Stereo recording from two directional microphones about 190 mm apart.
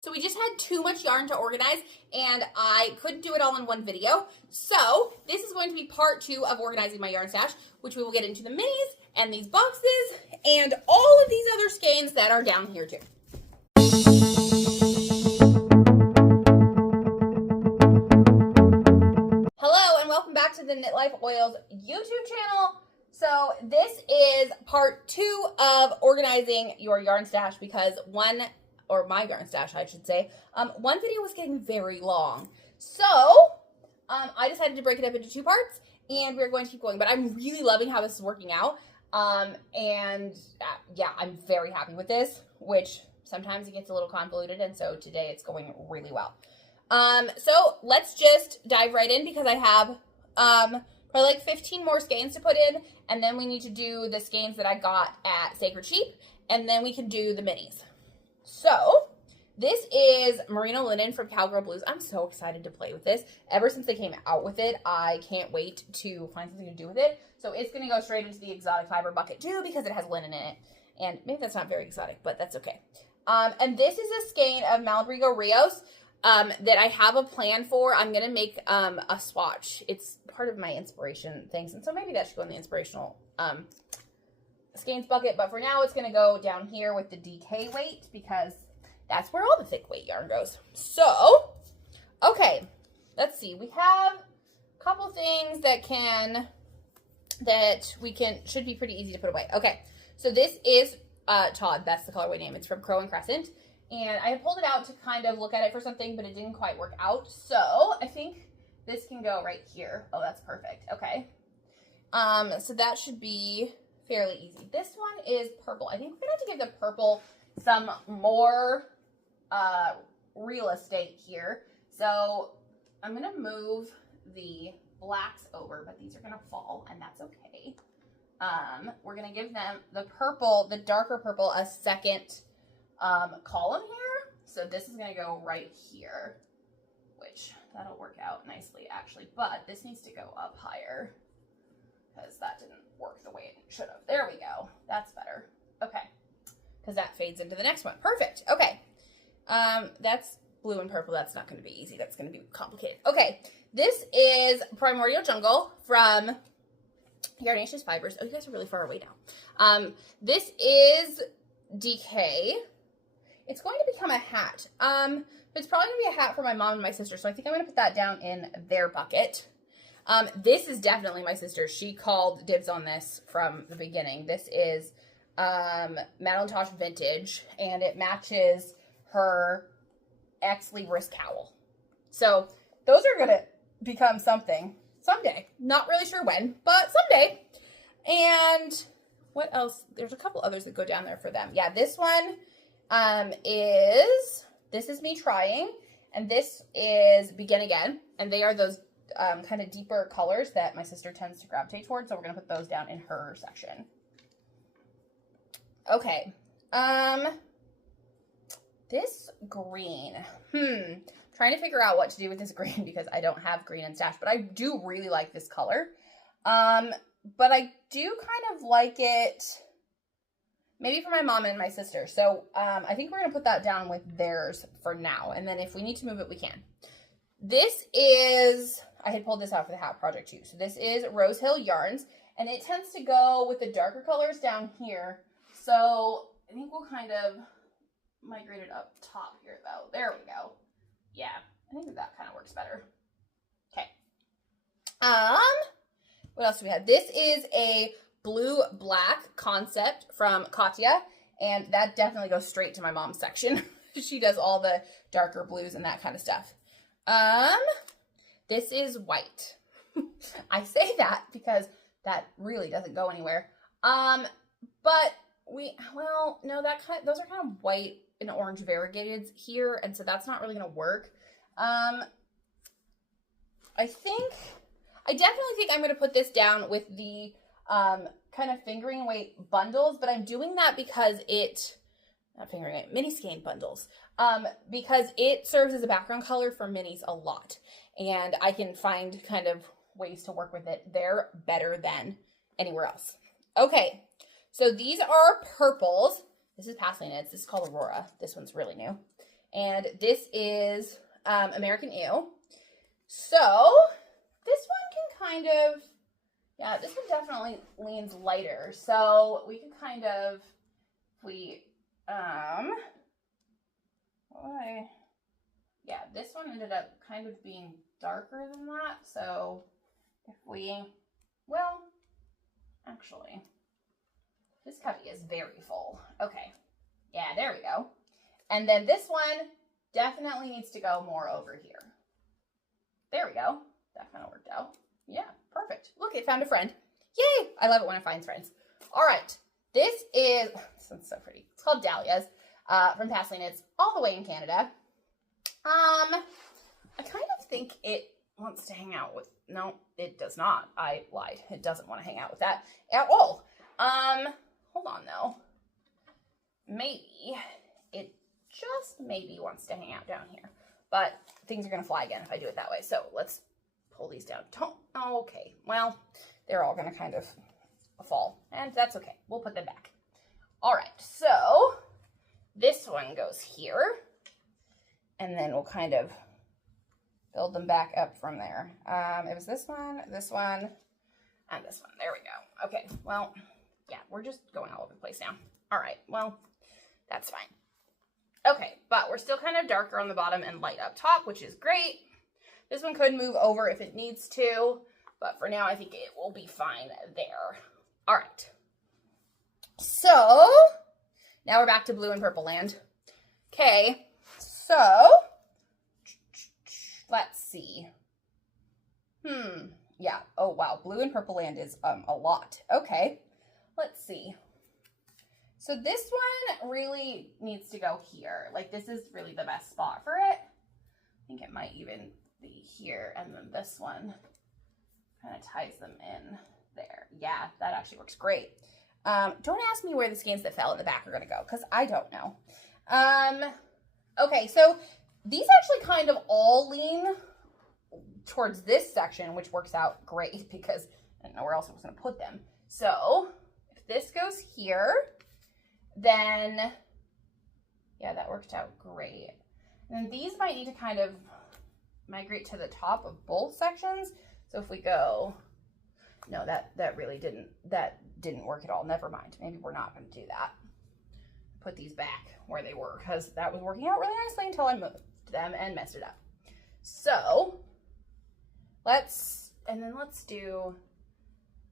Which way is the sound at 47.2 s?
25° left (ahead or behind).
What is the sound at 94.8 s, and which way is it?
A woman's voice, 20° left (ahead or behind).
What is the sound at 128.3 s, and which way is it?
Speech, 15° left (ahead or behind).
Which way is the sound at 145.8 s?
15° left (ahead or behind).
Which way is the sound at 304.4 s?
25° left (ahead or behind).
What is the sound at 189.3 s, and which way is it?
A woman's voice, 25° left (ahead or behind).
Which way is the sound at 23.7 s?
20° left (ahead or behind).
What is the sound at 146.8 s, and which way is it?
A woman's voice, 20° left (ahead or behind).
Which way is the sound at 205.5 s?
20° left (ahead or behind).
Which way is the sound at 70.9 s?
25° left (ahead or behind).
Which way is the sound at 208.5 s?
20° left (ahead or behind).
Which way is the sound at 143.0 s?
20° left (ahead or behind).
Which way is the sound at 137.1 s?
15° left (ahead or behind).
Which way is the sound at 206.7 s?
20° left (ahead or behind).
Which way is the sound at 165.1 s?
20° left (ahead or behind).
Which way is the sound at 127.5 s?
15° left (ahead or behind).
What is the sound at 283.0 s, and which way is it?
A woman's voice, 25° left (ahead or behind).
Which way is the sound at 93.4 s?
20° left (ahead or behind).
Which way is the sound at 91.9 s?
20° left (ahead or behind).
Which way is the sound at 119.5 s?
15° left (ahead or behind).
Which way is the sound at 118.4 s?
20° left (ahead or behind).